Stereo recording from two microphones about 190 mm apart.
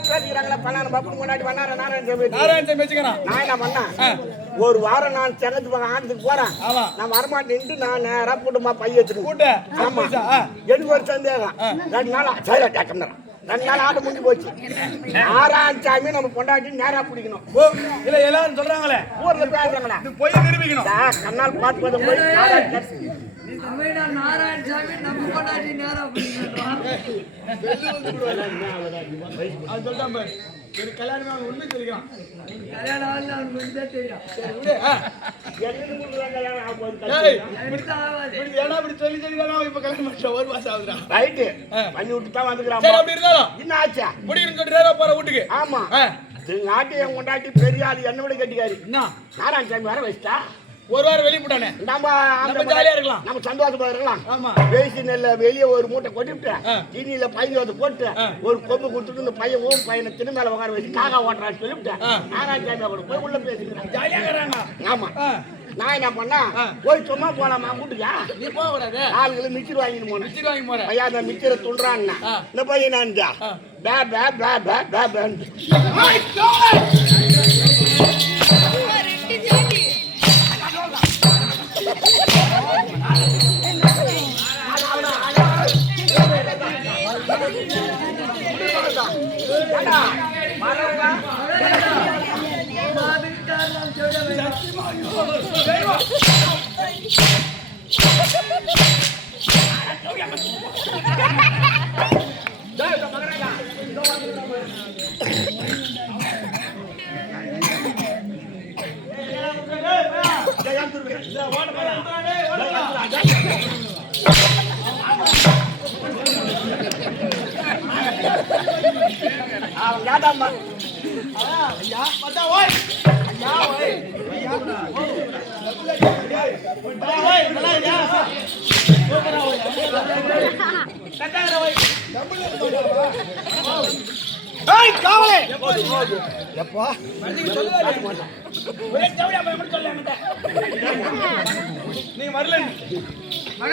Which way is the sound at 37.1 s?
25° left (ahead or behind).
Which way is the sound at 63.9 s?
30° left (ahead or behind).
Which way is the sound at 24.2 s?
20° right (ahead or behind).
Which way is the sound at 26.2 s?
Centre (ahead or behind).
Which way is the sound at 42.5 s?
10° left (ahead or behind).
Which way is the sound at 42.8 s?
30° left (ahead or behind).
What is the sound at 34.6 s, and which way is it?
A man's voice, 25° left (ahead or behind).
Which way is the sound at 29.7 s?
25° left (ahead or behind).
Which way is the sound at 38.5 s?
20° left (ahead or behind).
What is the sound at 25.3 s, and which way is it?
Singing, 25° right (ahead or behind).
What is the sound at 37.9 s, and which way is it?
A man's voice, 15° right (ahead or behind).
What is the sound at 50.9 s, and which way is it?
A man's voice, 25° left (ahead or behind).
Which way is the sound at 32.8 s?
15° right (ahead or behind).